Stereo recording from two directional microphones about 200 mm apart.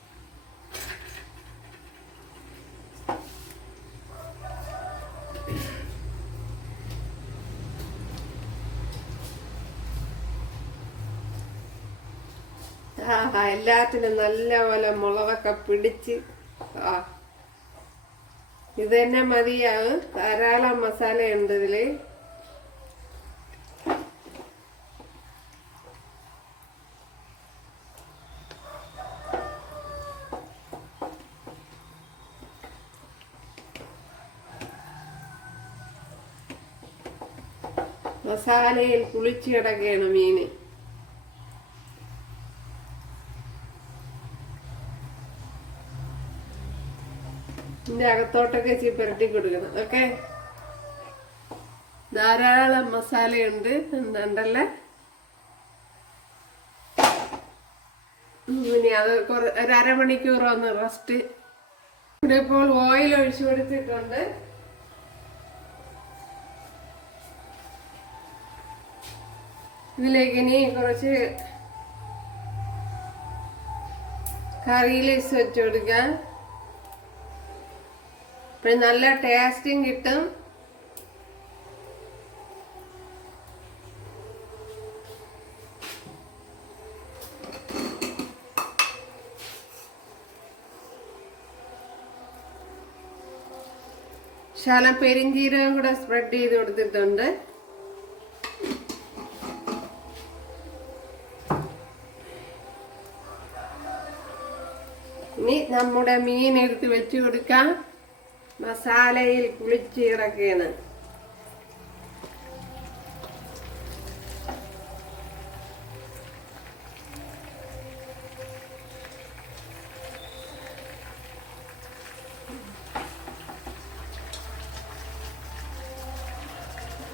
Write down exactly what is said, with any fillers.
ആ എല്ലാത്തിനും നല്ലപോലെ മുളകൊക്കെ പിടിച്ച് ആ ഇത് തന്നെ മതിയാവും. ധാരാളം മസാലയുണ്ട് ഇതില്. മസാലയിൽ കുളിച്ചു കിടക്കുകയാണ് മീന്. ഇതിന്റെ അകത്തോട്ടൊക്കെ ചീ പുരട്ടി കൊടുക്കണം. ഓക്കെ, ധാരാളം മസാലയുണ്ട് ഉണ്ടല്ലേ. ഇനി അത് കുറ ഒരു അരമണിക്കൂർ ഒന്ന് റെസ്റ്റ്. ഇവിടെ ഇപ്പോൾ ഓയിൽ ഒഴിച്ചു കൊടുത്തിട്ടുണ്ട്. ഇതിലേക്ക് ഇനി കുറച്ച് കറി ലീവ്സ് വെച്ച് കൊടുക്കാം. അപ്പോൾ നല്ല ടേസ്റ്റും കിട്ടും. ശകലം പെരിഞ്ചീരകം കൂടെ സ്പ്രെഡ് ചെയ്ത് കൊടുത്തിട്ടുണ്ട്. ഇനി നമ്മുടെ മീൻ എടുത്ത് വെച്ച് കൊടുക്കാം. മസാലയിൽ കുളിച്ച് കിടക്കുകയാണ്.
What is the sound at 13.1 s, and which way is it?
A woman's voice, 40° right (ahead or behind).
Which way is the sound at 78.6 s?
50° right (ahead or behind).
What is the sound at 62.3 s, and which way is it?
A woman's voice, 55° right (ahead or behind).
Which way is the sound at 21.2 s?
40° right (ahead or behind).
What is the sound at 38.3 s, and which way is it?
Speech, 35° right (ahead or behind).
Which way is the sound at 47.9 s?
40° right (ahead or behind).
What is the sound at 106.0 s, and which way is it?
Speech, 45° right (ahead or behind).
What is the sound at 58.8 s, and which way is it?
A woman's voice, 55° right (ahead or behind).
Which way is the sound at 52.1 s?
55° right (ahead or behind).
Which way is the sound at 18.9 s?
40° right (ahead or behind).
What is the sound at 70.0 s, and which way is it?
A woman's voice, 55° right (ahead or behind).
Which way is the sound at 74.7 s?
45° right (ahead or behind).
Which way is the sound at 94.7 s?
55° right (ahead or behind).